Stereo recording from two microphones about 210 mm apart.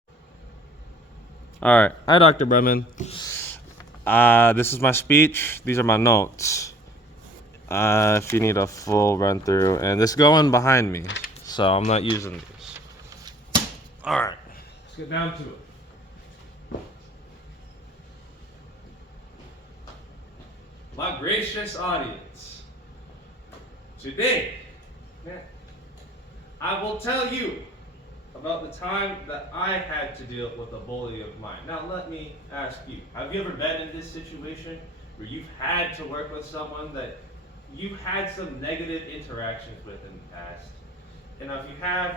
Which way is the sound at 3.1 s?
20° left (ahead or behind).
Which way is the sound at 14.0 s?
5° right (ahead or behind).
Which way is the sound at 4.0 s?
10° left (ahead or behind).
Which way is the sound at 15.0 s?
60° left (ahead or behind).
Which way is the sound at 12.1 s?
15° left (ahead or behind).